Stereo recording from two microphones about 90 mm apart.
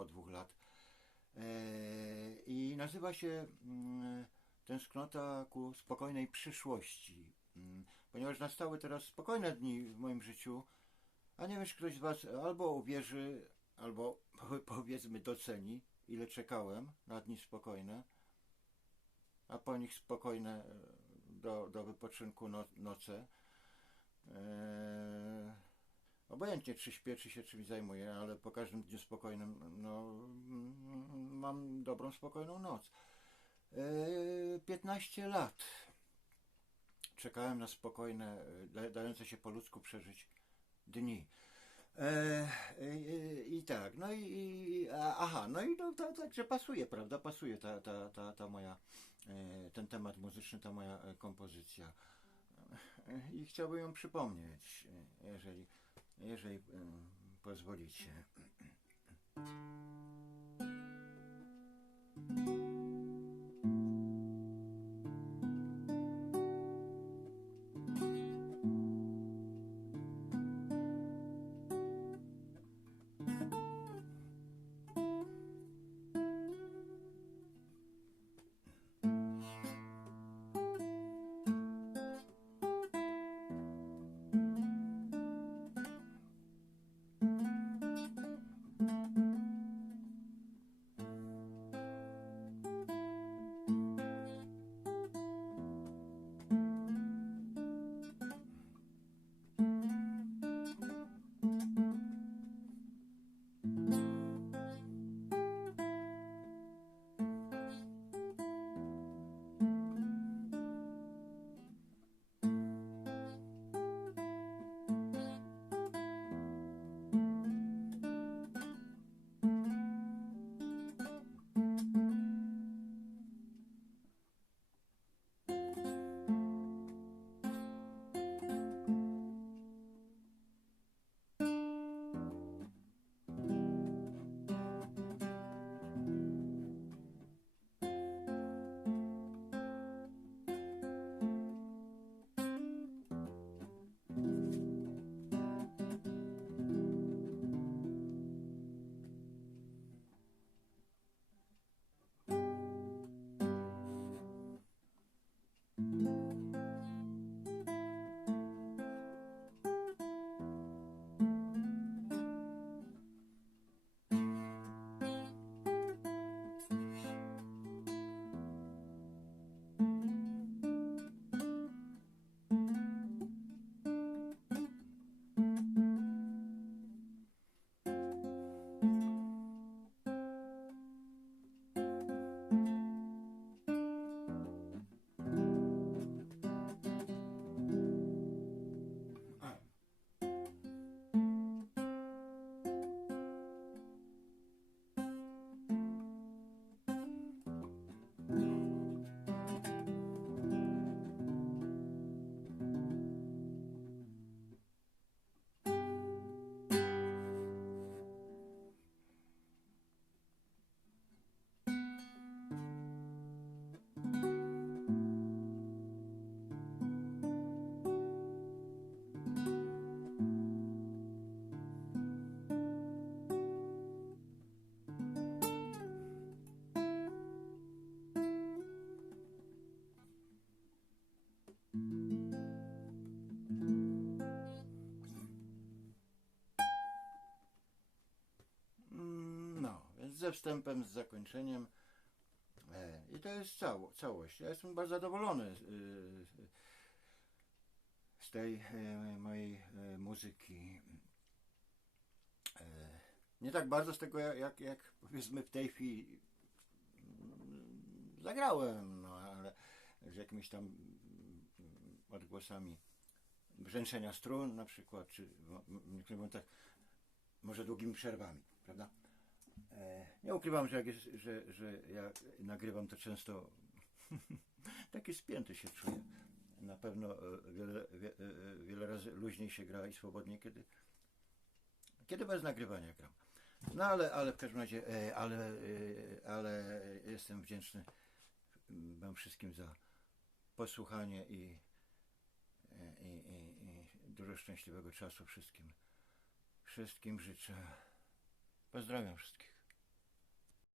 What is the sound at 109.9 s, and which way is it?
Music, 5° right (ahead or behind).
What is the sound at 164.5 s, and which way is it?
Music, 20° right (ahead or behind).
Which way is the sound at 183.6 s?
5° right (ahead or behind).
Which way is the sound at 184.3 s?
15° right (ahead or behind).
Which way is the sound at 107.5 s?
5° right (ahead or behind).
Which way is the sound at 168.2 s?
15° right (ahead or behind).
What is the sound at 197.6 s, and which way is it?
Music, 20° right (ahead or behind).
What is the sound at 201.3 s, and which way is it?
Music, 25° right (ahead or behind).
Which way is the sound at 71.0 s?
20° right (ahead or behind).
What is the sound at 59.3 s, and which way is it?
Music, 15° right (ahead or behind).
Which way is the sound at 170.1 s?
Centre (ahead or behind).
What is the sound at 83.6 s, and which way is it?
Music, 25° right (ahead or behind).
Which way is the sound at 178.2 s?
Centre (ahead or behind).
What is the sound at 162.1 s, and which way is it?
Music, 5° right (ahead or behind).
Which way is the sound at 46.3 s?
10° left (ahead or behind).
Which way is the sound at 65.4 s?
5° right (ahead or behind).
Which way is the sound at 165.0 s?
5° right (ahead or behind).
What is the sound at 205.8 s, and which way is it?
Music, 35° right (ahead or behind).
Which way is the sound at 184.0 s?
5° left (ahead or behind).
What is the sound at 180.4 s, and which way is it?
Music, 5° left (ahead or behind).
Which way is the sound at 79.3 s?
5° right (ahead or behind).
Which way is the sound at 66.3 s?
10° right (ahead or behind).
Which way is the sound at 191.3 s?
20° right (ahead or behind).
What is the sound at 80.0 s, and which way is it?
Music, 15° right (ahead or behind).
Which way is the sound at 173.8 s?
5° left (ahead or behind).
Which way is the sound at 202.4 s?
10° right (ahead or behind).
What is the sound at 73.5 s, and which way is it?
Music, 20° right (ahead or behind).